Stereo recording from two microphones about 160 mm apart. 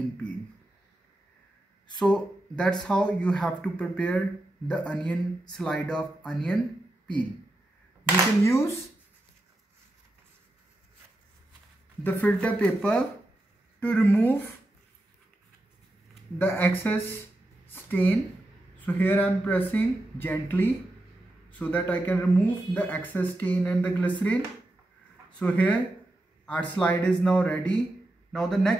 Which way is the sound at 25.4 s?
10° left (ahead or behind).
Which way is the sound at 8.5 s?
15° left (ahead or behind).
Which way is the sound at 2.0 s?
Centre (ahead or behind).